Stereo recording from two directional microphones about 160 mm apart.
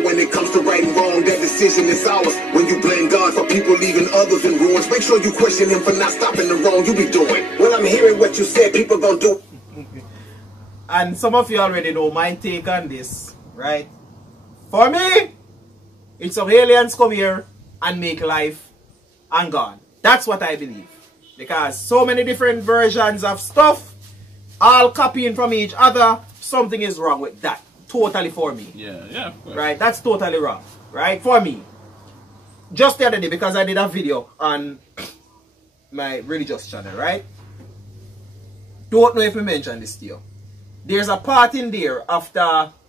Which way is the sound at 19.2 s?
15° left (ahead or behind).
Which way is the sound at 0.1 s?
10° left (ahead or behind).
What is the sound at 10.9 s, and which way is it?
Music, 10° left (ahead or behind).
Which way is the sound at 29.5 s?
15° left (ahead or behind).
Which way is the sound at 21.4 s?
15° left (ahead or behind).